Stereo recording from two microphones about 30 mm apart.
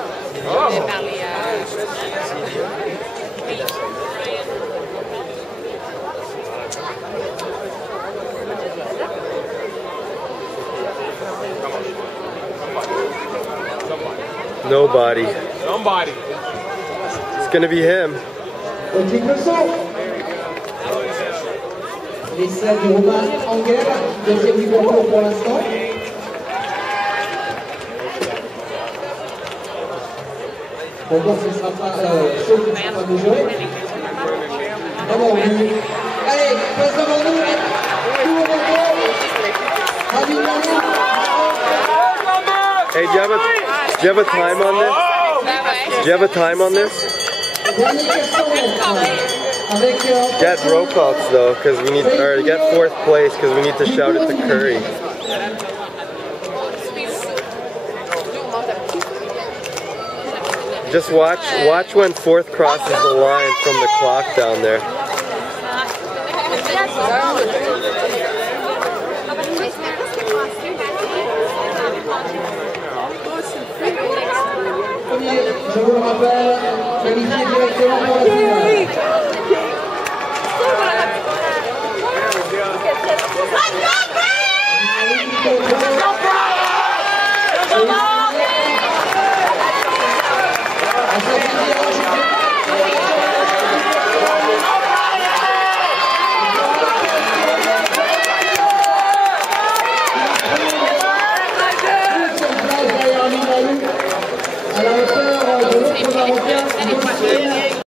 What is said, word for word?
Oh. Je vais parler à... Nobody. Somebody. It's gonna be him. Équipe de son. Les serres du Romain Angel, deuxième du concours pour l'instant. Concours qui ne sera pas euh, chaud, qui ne sera pas mesuré. D'abord, allez, passe devant nous. Tout le concours. Rapidement. Hey, do you have a do you have a time on this? Do you have a time on this? Get rope ups though, because we need, or get fourth place because we need to shout it to Curry. Just watch, watch when fourth crosses the line from the clock down there. Je vous le rappelle, qualifié directement pour la finale. À la hauteur de l'autre Marocain.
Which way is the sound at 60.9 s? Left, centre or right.
Centre.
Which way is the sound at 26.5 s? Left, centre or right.
Centre.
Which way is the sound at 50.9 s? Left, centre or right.
Centre.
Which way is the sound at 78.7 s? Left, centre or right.
Centre.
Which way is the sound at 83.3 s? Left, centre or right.
Left.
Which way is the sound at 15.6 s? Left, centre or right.
Centre.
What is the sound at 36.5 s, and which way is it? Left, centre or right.
Speech, centre.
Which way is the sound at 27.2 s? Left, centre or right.
Centre.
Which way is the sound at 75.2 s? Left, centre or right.
Centre.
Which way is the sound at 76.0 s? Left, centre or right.
Centre.